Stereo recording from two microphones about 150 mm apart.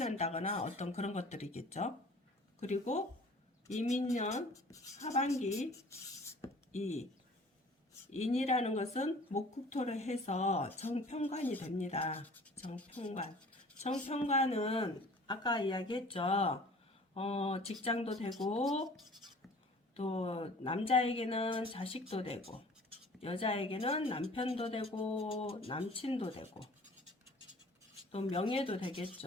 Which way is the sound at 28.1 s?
40° left (ahead or behind).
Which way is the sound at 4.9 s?
50° left (ahead or behind).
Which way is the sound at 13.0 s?
40° left (ahead or behind).